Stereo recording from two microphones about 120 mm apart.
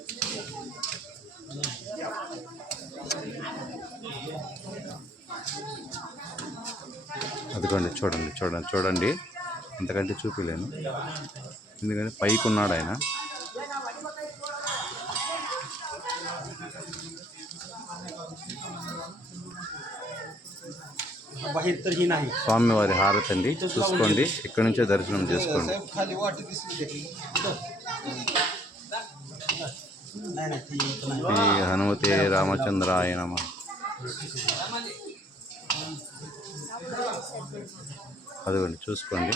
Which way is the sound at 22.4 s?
10° left (ahead or behind).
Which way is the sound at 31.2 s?
20° left (ahead or behind).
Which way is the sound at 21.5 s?
15° right (ahead or behind).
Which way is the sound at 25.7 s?
15° right (ahead or behind).